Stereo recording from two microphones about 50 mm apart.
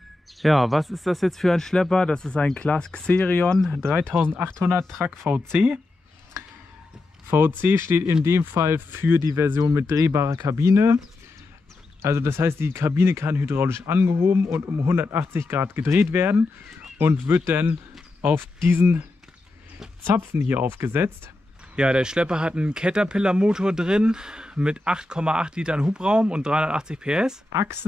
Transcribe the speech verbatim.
Ja, was ist das jetzt für ein Schlepper? Das ist ein Claas Xerion dreitausendachthundert Truck V C. V C steht in dem Fall für die Version mit drehbarer Kabine. Also das heißt, die Kabine kann hydraulisch angehoben und um hundertachtzig Grad gedreht werden und wird dann auf diesen Zapfen hier aufgesetzt. Ja, der Schlepper hat einen Caterpillar Motor drin mit acht Komma acht Litern Hubraum und dreihundertachtzig P S. Achsen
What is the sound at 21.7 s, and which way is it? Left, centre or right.
Speech, centre.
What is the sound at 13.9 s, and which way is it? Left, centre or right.
Speech, right.